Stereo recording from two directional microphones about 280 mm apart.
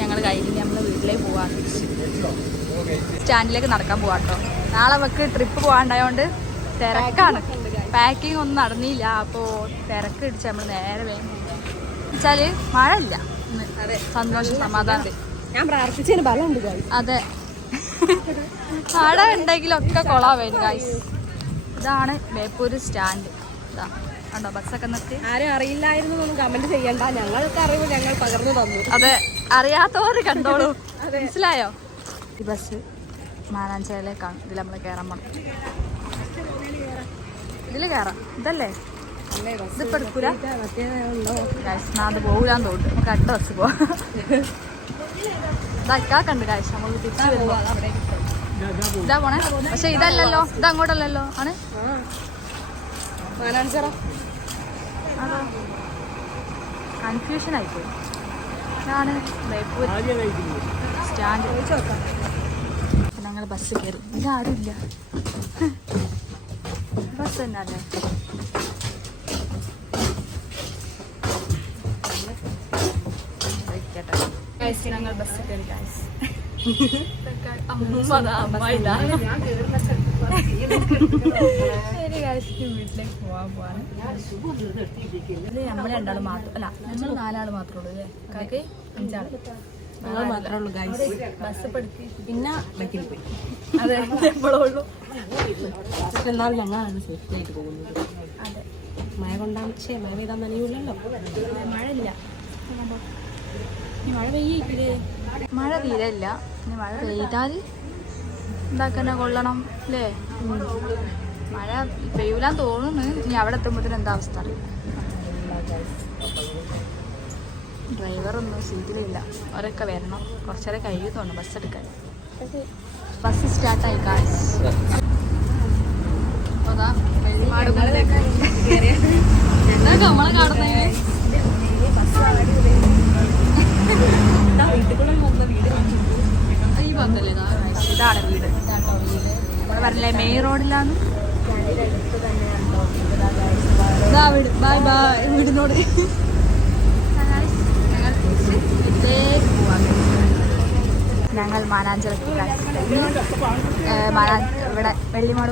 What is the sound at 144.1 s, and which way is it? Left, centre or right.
Speech, centre.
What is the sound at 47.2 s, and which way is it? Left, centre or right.
Speech, right.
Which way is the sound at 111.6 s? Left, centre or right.
Centre.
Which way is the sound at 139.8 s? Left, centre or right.
Centre.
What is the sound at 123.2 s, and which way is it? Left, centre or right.
Speech, centre.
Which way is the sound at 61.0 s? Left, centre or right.
Centre.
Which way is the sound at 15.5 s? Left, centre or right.
Right.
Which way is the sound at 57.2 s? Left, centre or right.
Centre.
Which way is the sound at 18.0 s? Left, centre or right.
Centre.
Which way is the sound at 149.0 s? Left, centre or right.
Centre.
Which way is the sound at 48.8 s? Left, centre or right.
Centre.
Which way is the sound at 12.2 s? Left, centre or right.
Centre.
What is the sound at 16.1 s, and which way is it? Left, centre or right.
Speech, centre.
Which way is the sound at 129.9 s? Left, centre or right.
Centre.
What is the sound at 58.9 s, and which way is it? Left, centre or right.
Speech, centre.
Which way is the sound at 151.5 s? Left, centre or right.
Centre.